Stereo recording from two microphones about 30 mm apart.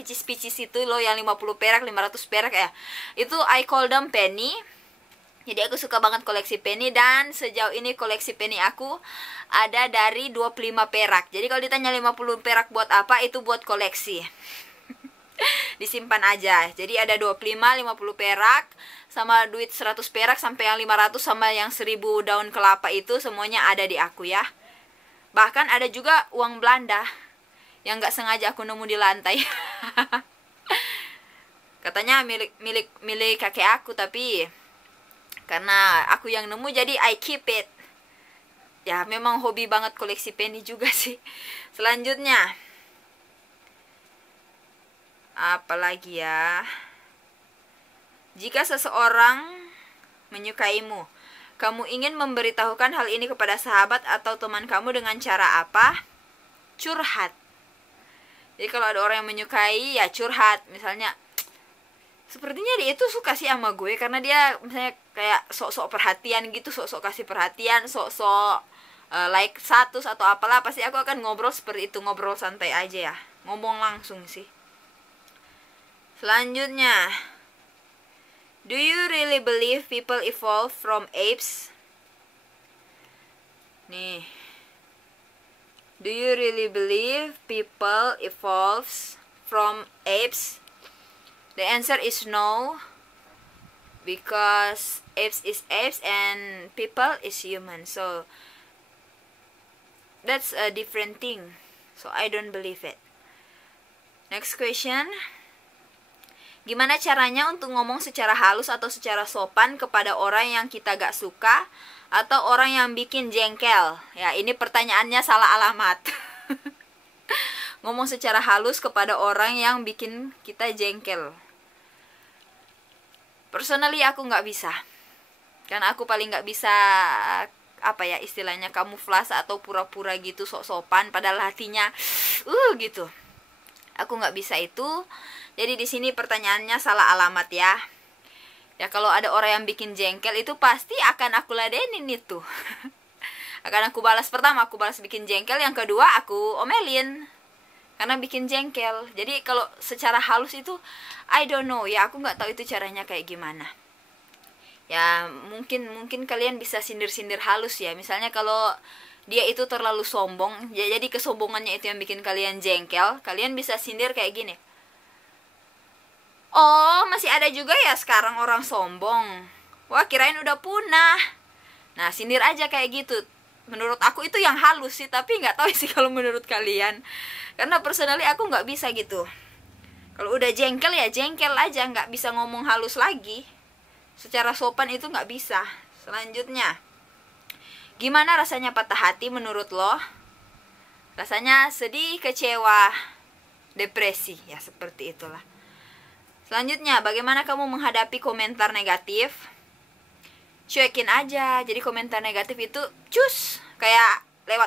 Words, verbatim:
picis-picis itu loh yang lima puluh perak, lima ratus perak ya. Itu I call them penny. Jadi aku suka banget koleksi penny, dan sejauh ini koleksi penny aku ada dari dua puluh lima perak. Jadi kalau ditanya lima puluh perak buat apa, itu buat koleksi. Disimpan aja. Jadi ada dua puluh lima, lima puluh perak, sama duit seratus perak, sampai yang lima ratus sama yang seribu daun kelapa itu semuanya ada di aku ya. Bahkan ada juga uang Belanda yang gak sengaja aku nemu di lantai. Katanya milik milik milik kakek aku, tapi karena aku yang nemu jadi I keep it. Ya memang hobi banget koleksi penny juga sih. Selanjutnya apa lagi ya? Jika seseorang menyukaimu, kamu ingin memberitahukan hal ini kepada sahabat atau teman kamu dengan cara apa? Curhat. Jadi kalau ada orang yang menyukai, ya curhat. Misalnya, sepertinya dia itu suka sih sama gue, karena dia misalnya kayak sok-sok perhatian gitu, sok-sok kasih perhatian, sok-sok uh, like status atau apalah. Pasti aku akan ngobrol seperti itu, ngobrol santai aja ya, ngomong langsung sih. Selanjutnya, do you really believe people evolve from apes? Nih, do you really believe people evolves from apes? The answer is no, because apes is apes and people is human, so that's a different thing. So I don't believe it. Next question. Gimana caranya untuk ngomong secara halus atau secara sopan kepada orang yang kita gak suka atau orang yang bikin jengkel? Ya, ini pertanyaannya salah alamat. Ngomong secara halus kepada orang yang bikin kita jengkel. Personally aku nggak bisa, karena aku paling nggak bisa apa ya istilahnya kamuflase atau pura-pura gitu sok sopan padahal hatinya uh gitu. Aku nggak bisa itu. Jadi di sini pertanyaannya salah alamat ya. Ya kalau ada orang yang bikin jengkel itu pasti akan aku ladenin itu. Akan aku balas. Pertama aku balas bikin jengkel, yang kedua aku omelin karena bikin jengkel. Jadi kalau secara halus itu I don't know ya, aku nggak tahu itu caranya kayak gimana. Ya mungkin mungkin kalian bisa sindir-sindir halus ya. Misalnya kalau dia itu terlalu sombong, ya, jadi kesombongannya itu yang bikin kalian jengkel, kalian bisa sindir kayak gini. Oh, masih ada juga ya sekarang orang sombong. Wah, kirain udah punah. Nah, sindir aja kayak gitu. Menurut aku itu yang halus sih, tapi nggak tahu sih kalau menurut kalian. Karena personally aku nggak bisa gitu. Kalau udah jengkel ya jengkel aja, nggak bisa ngomong halus lagi. Secara sopan itu nggak bisa. Selanjutnya, gimana rasanya patah hati menurut lo? Rasanya sedih, kecewa, depresi, ya seperti itulah. Selanjutnya, bagaimana kamu menghadapi komentar negatif? Cuekin aja. Jadi komentar negatif itu cus, kayak lewat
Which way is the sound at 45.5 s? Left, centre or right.
Centre.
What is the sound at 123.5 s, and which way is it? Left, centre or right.
A woman's voice, centre.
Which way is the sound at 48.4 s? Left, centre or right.
Centre.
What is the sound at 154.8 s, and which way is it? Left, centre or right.
Speech, centre.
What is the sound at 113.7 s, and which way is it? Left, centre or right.
A woman's voice, centre.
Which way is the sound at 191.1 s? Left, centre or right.
Centre.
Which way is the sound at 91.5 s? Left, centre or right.
Centre.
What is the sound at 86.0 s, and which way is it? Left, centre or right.
Speech, left.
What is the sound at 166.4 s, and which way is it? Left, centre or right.
A woman's voice, centre.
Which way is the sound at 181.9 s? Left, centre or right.
Centre.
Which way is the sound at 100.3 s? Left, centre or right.
Centre.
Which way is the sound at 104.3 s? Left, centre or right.
Centre.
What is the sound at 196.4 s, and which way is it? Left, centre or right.
A woman's voice, centre.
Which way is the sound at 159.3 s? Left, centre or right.
Centre.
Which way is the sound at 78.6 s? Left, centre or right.
Centre.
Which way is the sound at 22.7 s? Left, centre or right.
Centre.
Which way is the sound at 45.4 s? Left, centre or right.
Centre.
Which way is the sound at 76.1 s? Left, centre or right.
Centre.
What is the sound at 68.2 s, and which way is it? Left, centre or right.
Speech, centre.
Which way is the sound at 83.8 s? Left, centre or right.
Left.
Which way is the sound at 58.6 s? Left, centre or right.
Centre.